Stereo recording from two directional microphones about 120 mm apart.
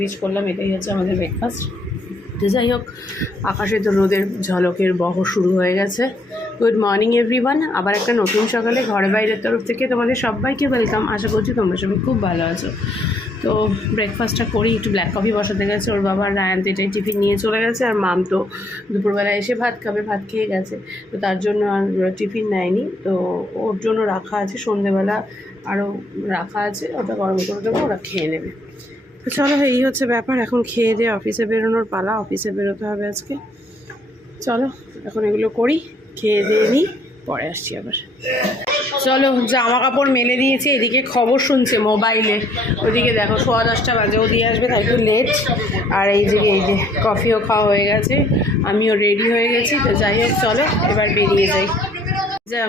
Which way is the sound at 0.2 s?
15° left (ahead or behind).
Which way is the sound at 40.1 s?
25° left (ahead or behind).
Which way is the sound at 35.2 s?
10° right (ahead or behind).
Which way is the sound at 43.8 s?
65° left (ahead or behind).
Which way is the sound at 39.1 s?
40° left (ahead or behind).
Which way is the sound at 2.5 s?
40° left (ahead or behind).